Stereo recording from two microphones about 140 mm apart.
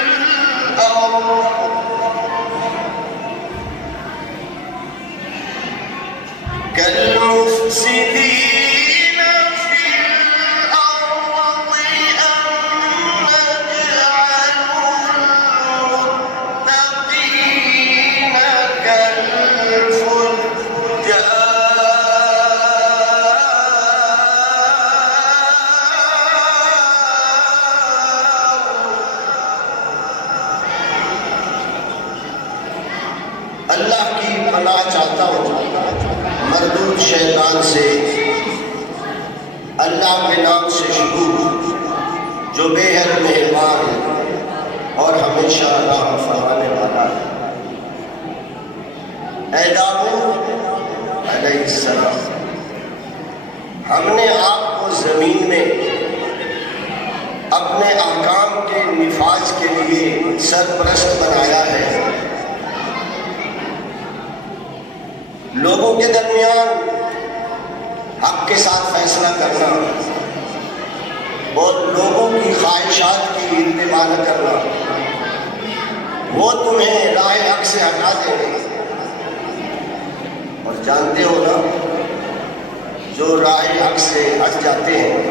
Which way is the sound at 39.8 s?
65° right (ahead or behind).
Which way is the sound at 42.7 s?
70° right (ahead or behind).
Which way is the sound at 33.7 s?
65° right (ahead or behind).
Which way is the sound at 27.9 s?
70° right (ahead or behind).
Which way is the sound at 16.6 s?
70° right (ahead or behind).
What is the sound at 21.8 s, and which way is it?
Chant, 65° right (ahead or behind).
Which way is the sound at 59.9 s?
75° right (ahead or behind).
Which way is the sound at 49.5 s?
70° right (ahead or behind).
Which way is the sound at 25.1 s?
65° right (ahead or behind).